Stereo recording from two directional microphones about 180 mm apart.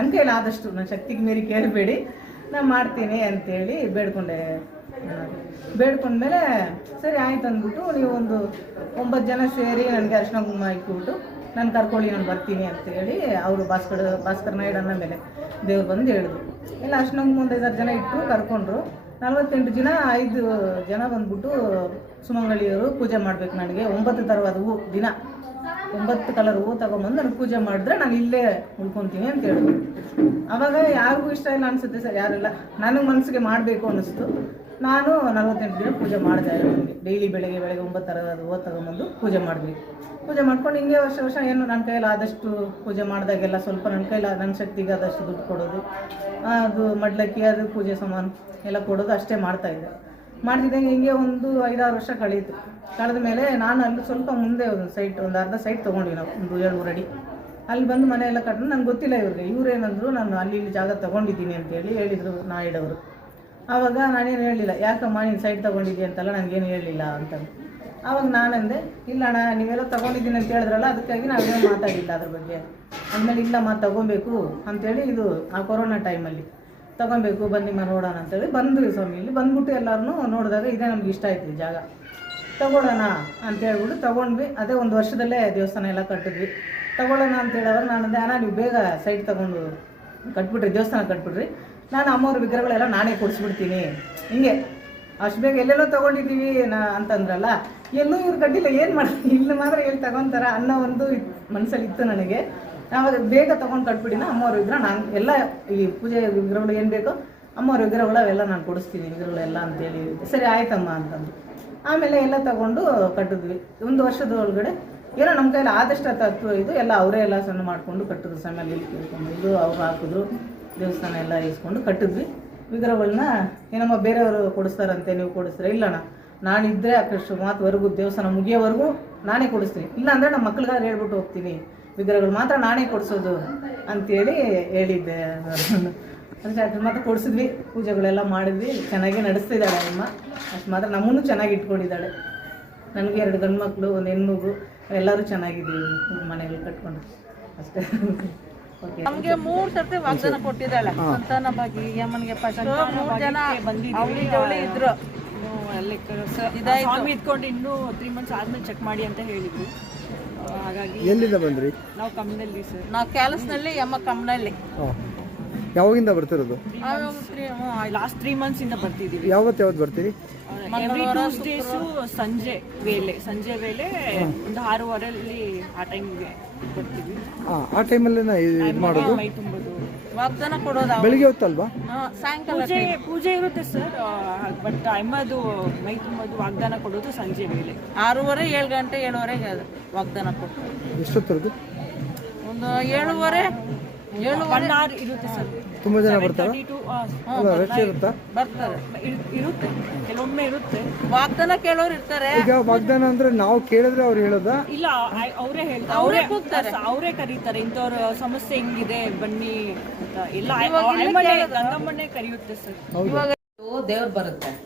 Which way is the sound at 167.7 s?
5° left (ahead or behind).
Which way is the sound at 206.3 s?
Centre (ahead or behind).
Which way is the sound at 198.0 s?
50° left (ahead or behind).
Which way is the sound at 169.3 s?
55° left (ahead or behind).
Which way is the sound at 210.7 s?
Centre (ahead or behind).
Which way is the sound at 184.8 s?
15° right (ahead or behind).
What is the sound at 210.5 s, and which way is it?
A woman's voice, 15° right (ahead or behind).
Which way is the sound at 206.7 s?
10° right (ahead or behind).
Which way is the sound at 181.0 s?
45° left (ahead or behind).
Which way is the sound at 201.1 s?
Centre (ahead or behind).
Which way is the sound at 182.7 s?
10° right (ahead or behind).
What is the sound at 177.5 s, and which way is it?
Speech, 45° left (ahead or behind).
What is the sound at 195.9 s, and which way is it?
Speech, 50° left (ahead or behind).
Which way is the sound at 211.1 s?
15° right (ahead or behind).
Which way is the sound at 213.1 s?
5° left (ahead or behind).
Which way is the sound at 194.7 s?
15° right (ahead or behind).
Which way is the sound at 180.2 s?
5° left (ahead or behind).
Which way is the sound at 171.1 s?
5° left (ahead or behind).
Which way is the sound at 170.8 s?
10° right (ahead or behind).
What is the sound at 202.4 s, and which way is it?
Speech, 50° left (ahead or behind).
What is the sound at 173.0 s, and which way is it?
Speech, 10° right (ahead or behind).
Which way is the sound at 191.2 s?
55° left (ahead or behind).